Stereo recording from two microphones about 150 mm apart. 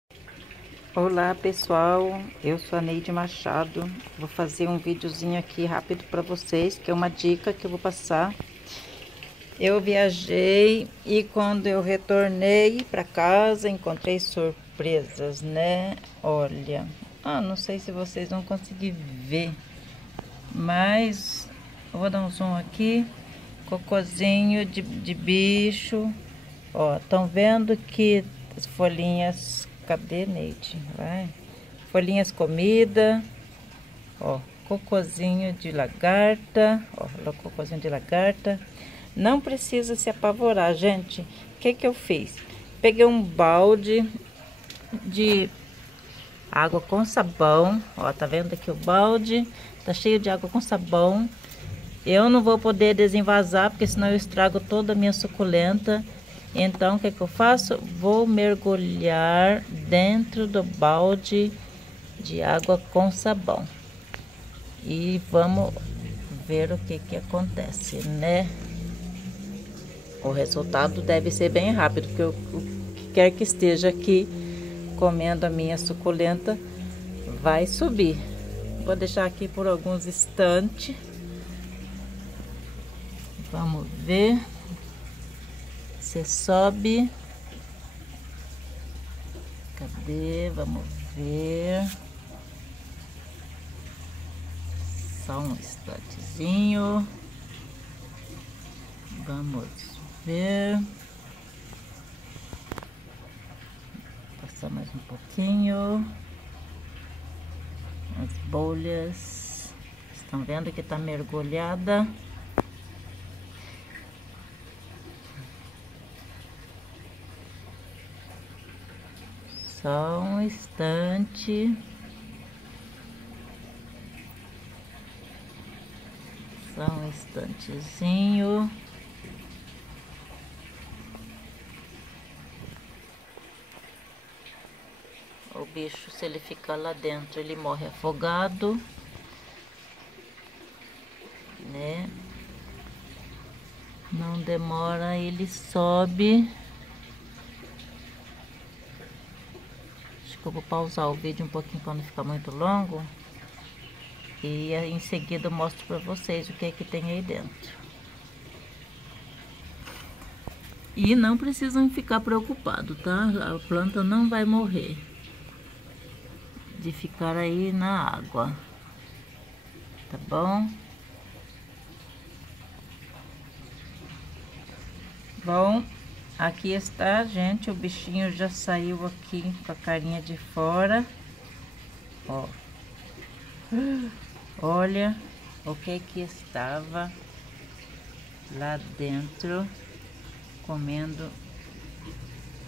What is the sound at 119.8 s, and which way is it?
Speech, 10° right (ahead or behind).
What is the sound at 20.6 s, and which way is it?
Speech, 5° right (ahead or behind).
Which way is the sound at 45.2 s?
15° right (ahead or behind).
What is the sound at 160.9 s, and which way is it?
Speech, centre (ahead or behind).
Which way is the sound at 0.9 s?
Centre (ahead or behind).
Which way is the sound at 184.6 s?
5° right (ahead or behind).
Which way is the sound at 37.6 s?
10° left (ahead or behind).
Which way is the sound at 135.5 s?
Centre (ahead or behind).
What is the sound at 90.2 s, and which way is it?
Speech, centre (ahead or behind).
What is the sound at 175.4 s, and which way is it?
Speech, 10° right (ahead or behind).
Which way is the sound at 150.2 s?
Centre (ahead or behind).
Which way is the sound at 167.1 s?
Centre (ahead or behind).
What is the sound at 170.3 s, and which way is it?
Speech, 5° right (ahead or behind).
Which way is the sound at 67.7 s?
Centre (ahead or behind).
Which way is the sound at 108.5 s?
15° right (ahead or behind).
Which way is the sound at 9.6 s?
Centre (ahead or behind).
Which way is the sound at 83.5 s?
Centre (ahead or behind).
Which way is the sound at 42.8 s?
5° left (ahead or behind).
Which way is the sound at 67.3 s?
10° right (ahead or behind).